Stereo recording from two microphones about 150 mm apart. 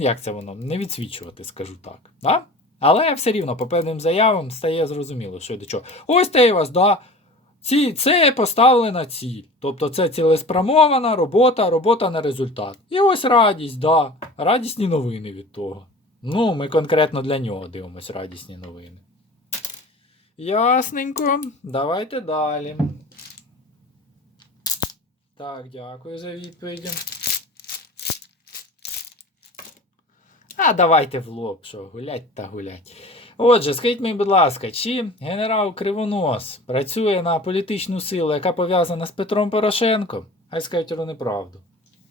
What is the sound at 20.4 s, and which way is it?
Speech, 45° left (ahead or behind).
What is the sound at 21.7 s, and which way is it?
Speech, 35° left (ahead or behind).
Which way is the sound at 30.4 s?
60° left (ahead or behind).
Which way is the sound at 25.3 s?
30° left (ahead or behind).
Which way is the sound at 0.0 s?
45° left (ahead or behind).